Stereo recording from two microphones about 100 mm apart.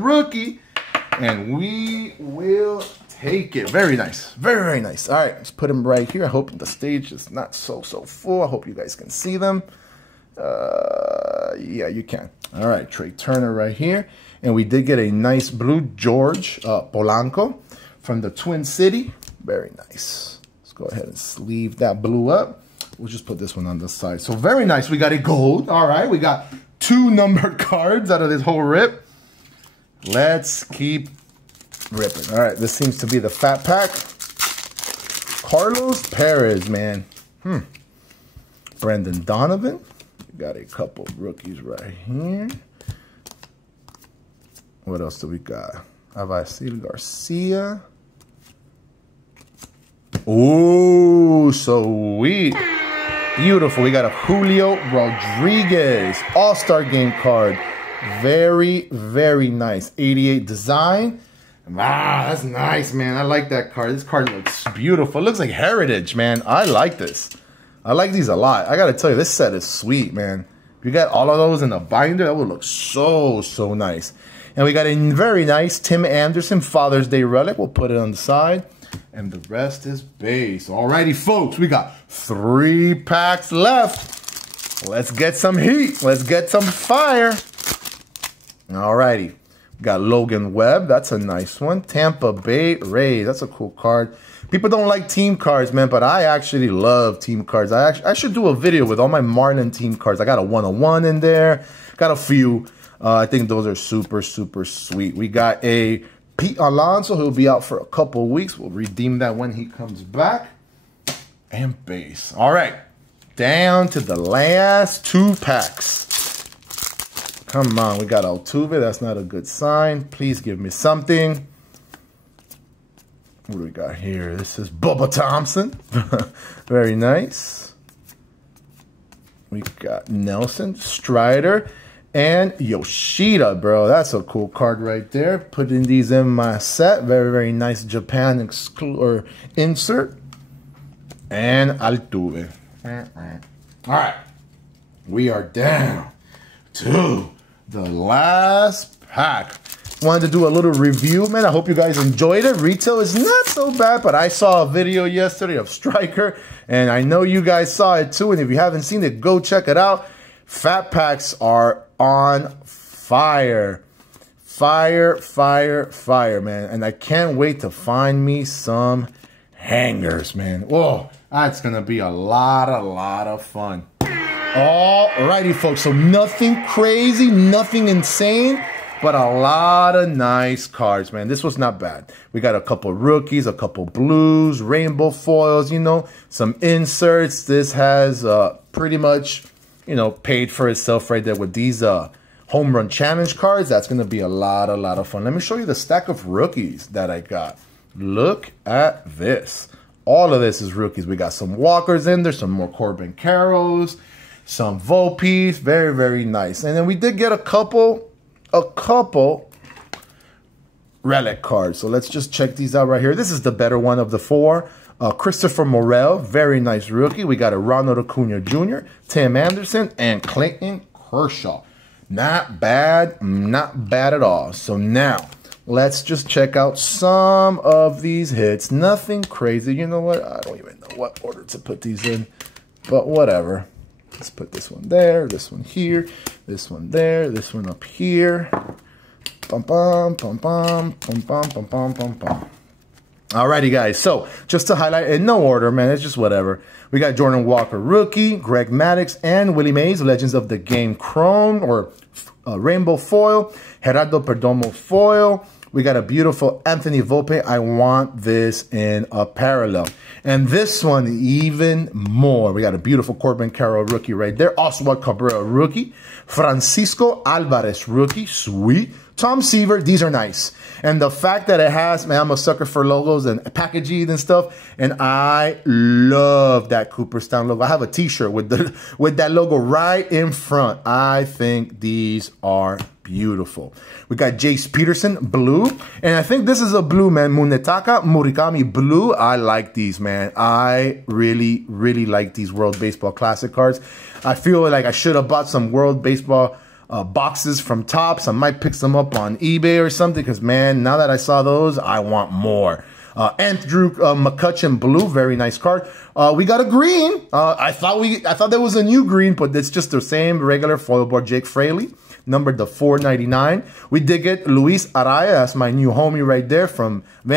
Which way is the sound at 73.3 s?
45° left (ahead or behind).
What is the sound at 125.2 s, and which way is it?
Speech, 20° left (ahead or behind).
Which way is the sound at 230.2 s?
5° right (ahead or behind).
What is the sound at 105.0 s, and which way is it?
Speech, 15° left (ahead or behind).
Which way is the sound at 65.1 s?
5° right (ahead or behind).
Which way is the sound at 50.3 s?
20° left (ahead or behind).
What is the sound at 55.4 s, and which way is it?
Speech, 30° left (ahead or behind).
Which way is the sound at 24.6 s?
15° left (ahead or behind).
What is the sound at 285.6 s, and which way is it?
Speech, 15° left (ahead or behind).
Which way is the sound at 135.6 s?
25° left (ahead or behind).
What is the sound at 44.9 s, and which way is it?
Speech, 35° left (ahead or behind).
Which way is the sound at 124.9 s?
35° left (ahead or behind).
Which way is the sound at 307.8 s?
50° left (ahead or behind).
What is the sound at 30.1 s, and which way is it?
Speech, 30° right (ahead or behind).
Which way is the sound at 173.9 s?
30° right (ahead or behind).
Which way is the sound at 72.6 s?
80° left.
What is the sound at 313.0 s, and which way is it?
Speech, 10° left (ahead or behind).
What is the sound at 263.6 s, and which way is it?
Speech, 20° left (ahead or behind).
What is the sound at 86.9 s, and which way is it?
Speech, 10° left (ahead or behind).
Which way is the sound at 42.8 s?
55° left (ahead or behind).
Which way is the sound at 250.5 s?
20° left (ahead or behind).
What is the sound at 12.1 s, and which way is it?
Speech, 65° left (ahead or behind).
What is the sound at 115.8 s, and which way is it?
Speech, 20° left (ahead or behind).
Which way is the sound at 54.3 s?
25° left (ahead or behind).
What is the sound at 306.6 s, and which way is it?
Speech, 45° left (ahead or behind).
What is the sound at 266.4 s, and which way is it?
Speech, 30° left (ahead or behind).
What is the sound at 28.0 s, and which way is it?
Speech, 45° left (ahead or behind).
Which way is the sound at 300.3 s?
25° left (ahead or behind).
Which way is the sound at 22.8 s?
90° left.